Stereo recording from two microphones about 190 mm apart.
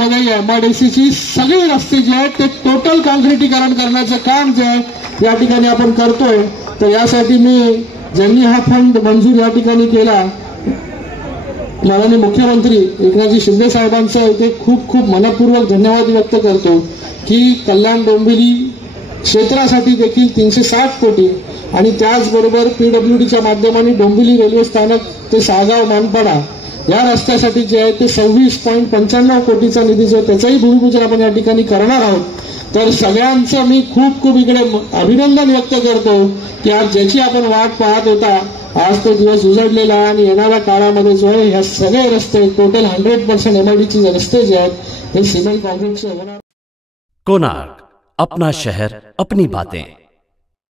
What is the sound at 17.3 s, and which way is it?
Speech, 60° left (ahead or behind).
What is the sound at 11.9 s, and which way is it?
A man's voice, 70° left (ahead or behind).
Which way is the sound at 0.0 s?
60° left (ahead or behind).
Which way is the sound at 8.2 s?
65° left (ahead or behind).